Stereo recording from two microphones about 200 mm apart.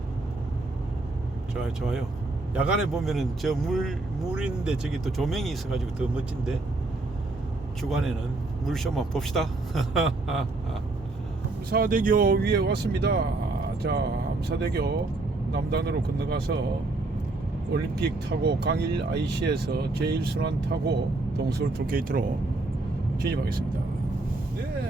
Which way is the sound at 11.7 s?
45° right (ahead or behind).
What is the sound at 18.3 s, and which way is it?
Speech, 55° right (ahead or behind).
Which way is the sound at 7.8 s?
Centre (ahead or behind).